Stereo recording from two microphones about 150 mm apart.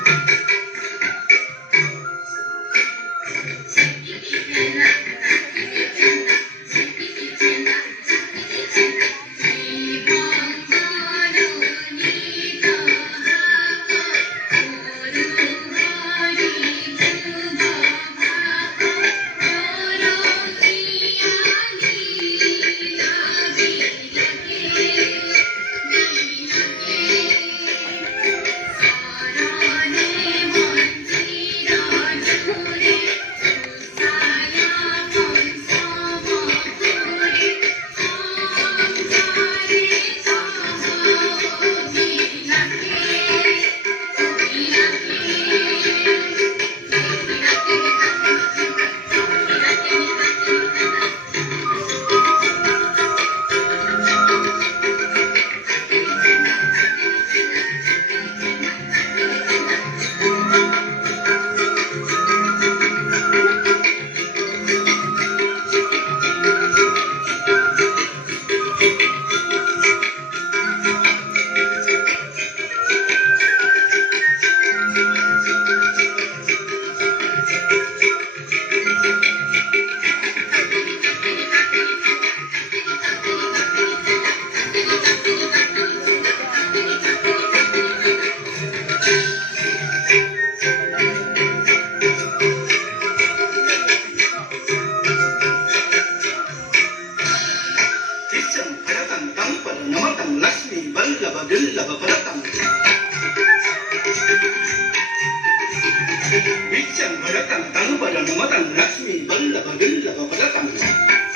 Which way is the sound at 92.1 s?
20° left (ahead or behind).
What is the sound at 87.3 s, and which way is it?
Music, 15° left (ahead or behind).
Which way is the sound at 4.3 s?
5° right (ahead or behind).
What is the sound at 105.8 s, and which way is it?
Music, centre (ahead or behind).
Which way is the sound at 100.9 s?
Centre (ahead or behind).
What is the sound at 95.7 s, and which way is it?
Music, 20° left (ahead or behind).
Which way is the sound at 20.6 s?
45° left (ahead or behind).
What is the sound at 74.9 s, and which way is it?
Music, 10° left (ahead or behind).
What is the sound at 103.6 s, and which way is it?
Music, 20° left (ahead or behind).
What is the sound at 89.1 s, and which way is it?
Music, 5° left (ahead or behind).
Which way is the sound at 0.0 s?
10° left (ahead or behind).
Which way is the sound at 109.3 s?
30° left (ahead or behind).